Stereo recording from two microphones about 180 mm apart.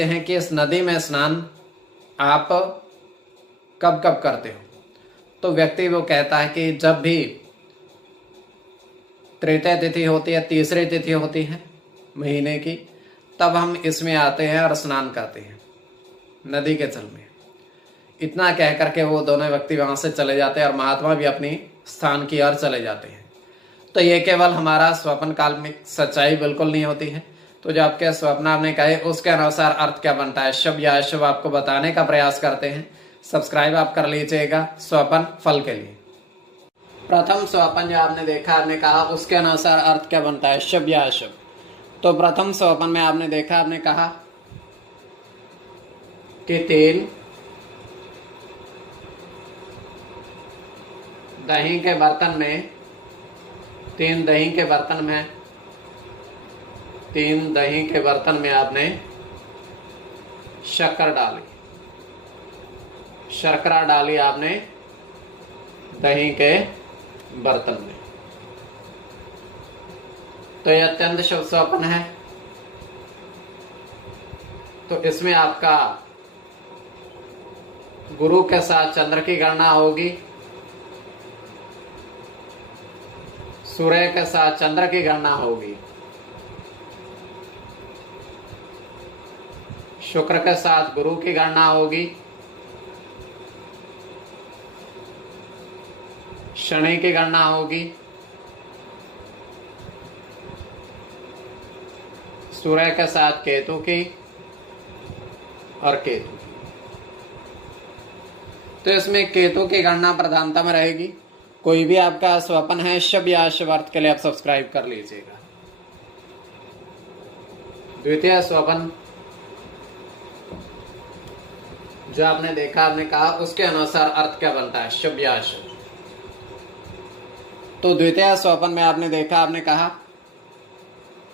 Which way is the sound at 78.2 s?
55° right (ahead or behind).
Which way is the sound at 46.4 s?
60° right (ahead or behind).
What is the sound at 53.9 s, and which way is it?
Speech, 55° right (ahead or behind).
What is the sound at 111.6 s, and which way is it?
Speech, 35° right (ahead or behind).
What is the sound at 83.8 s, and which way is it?
Speech, 55° right (ahead or behind).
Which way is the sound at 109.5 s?
70° right (ahead or behind).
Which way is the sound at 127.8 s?
50° right (ahead or behind).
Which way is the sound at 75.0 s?
55° right (ahead or behind).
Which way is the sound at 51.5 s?
55° right (ahead or behind).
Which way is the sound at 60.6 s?
50° right (ahead or behind).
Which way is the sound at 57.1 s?
55° right (ahead or behind).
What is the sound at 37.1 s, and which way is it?
A man's voice, 60° right (ahead or behind).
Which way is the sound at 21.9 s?
Centre (ahead or behind).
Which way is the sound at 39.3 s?
65° right (ahead or behind).